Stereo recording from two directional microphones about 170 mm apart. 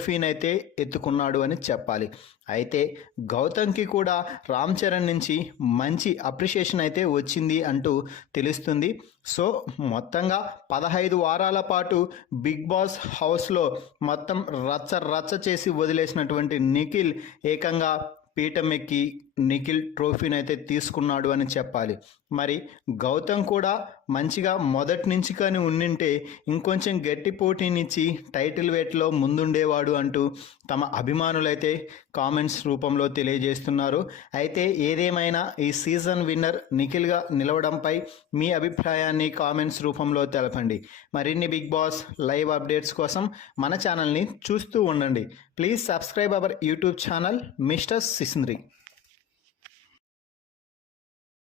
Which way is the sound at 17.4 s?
45° left (ahead or behind).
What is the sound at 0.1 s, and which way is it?
A man's voice, 45° left (ahead or behind).